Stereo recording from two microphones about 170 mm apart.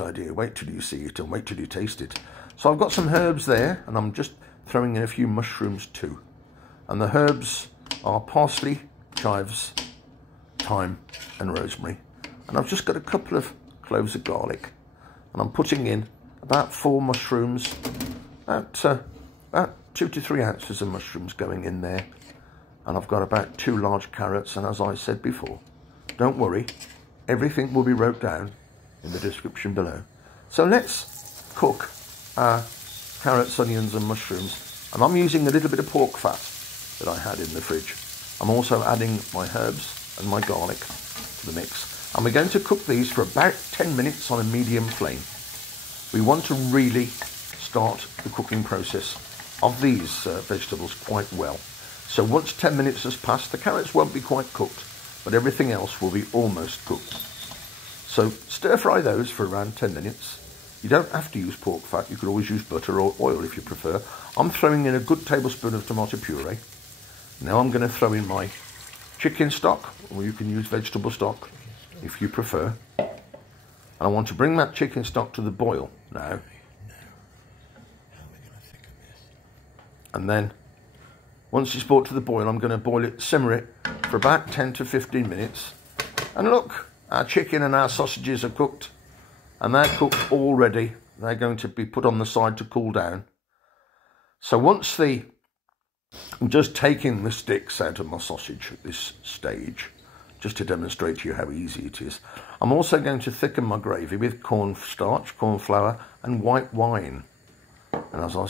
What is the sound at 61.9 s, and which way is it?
Speech, 25° left (ahead or behind).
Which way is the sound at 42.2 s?
5° left (ahead or behind).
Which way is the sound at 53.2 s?
5° left (ahead or behind).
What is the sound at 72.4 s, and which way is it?
Speech, 5° left (ahead or behind).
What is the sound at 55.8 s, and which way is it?
Speech, 25° left (ahead or behind).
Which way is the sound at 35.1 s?
5° left (ahead or behind).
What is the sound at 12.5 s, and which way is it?
Speech, 15° left (ahead or behind).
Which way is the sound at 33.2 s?
10° left (ahead or behind).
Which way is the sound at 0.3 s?
15° left (ahead or behind).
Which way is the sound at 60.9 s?
5° left (ahead or behind).